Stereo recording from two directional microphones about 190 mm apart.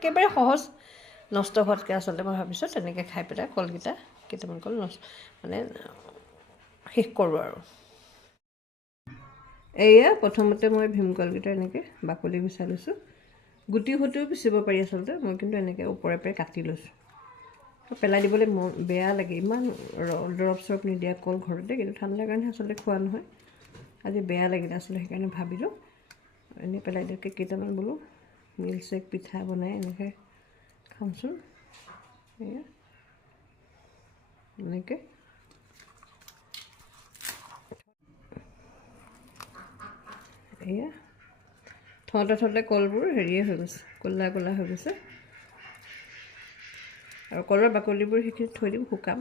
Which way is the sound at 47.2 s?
60° left (ahead or behind).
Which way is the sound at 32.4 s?
45° left (ahead or behind).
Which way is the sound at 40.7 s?
55° left (ahead or behind).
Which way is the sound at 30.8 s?
60° left (ahead or behind).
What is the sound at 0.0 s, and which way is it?
Speech, 5° left (ahead or behind).